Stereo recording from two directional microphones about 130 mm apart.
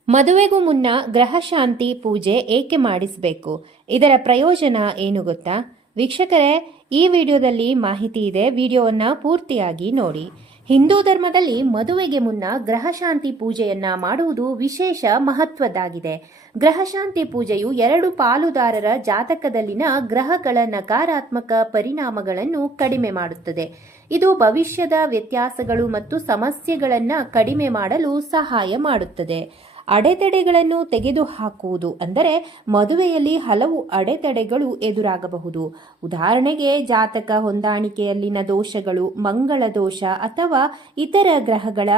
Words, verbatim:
ಮದುವೆಗೂ ಮುನ್ನ ಗ್ರಹಶಾಂತಿ ಪೂಜೆ ಏಕೆ ಮಾಡಿಸಬೇಕು? ಇದರ ಪ್ರಯೋಜನ ಏನು ಗೊತ್ತಾ? ವೀಕ್ಷಕರೇ, ಈ ವಿಡಿಯೋದಲ್ಲಿ ಮಾಹಿತಿ ಇದೆ, ವಿಡಿಯೋವನ್ನು ಪೂರ್ತಿಯಾಗಿ ನೋಡಿ. ಹಿಂದೂ ಧರ್ಮದಲ್ಲಿ ಮದುವೆಗೆ ಮುನ್ನ ಗ್ರಹಶಾಂತಿ ಪೂಜೆಯನ್ನ ಮಾಡುವುದು ವಿಶೇಷ ಮಹತ್ವದ್ದಾಗಿದೆ. ಗ್ರಹಶಾಂತಿ ಪೂಜೆಯು ಎರಡು ಪಾಲುದಾರರ ಜಾತಕದಲ್ಲಿನ ಗ್ರಹಗಳ ನಕಾರಾತ್ಮಕ ಪರಿಣಾಮಗಳನ್ನು ಕಡಿಮೆ ಮಾಡುತ್ತದೆ. ಇದು ಭವಿಷ್ಯದ ವ್ಯತ್ಯಾಸಗಳು ಮತ್ತು ಸಮಸ್ಯೆಗಳನ್ನು ಕಡಿಮೆ ಮಾಡಲು ಸಹಾಯ ಮಾಡುತ್ತದೆ. ಅಡೆತಡೆಗಳನ್ನು ತೆಗೆದುಹಾಕುವುದು ಅಂದರೆ ಮದುವೆಯಲ್ಲಿ ಹಲವು ಅಡೆತಡೆಗಳು ಎದುರಾಗಬಹುದು. ಉದಾಹರಣೆಗೆ ಜಾತಕ ಹೊಂದಾಣಿಕೆಯಲ್ಲಿನ ದೋಷಗಳು, ಮಂಗಳ ದೋಷ ಅಥವಾ ಇತರ ಗ್ರಹಗಳ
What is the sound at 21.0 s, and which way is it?
A woman's voice, 25° right (ahead or behind).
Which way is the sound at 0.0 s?
65° right (ahead or behind).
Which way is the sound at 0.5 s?
45° right (ahead or behind).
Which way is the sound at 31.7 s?
40° right (ahead or behind).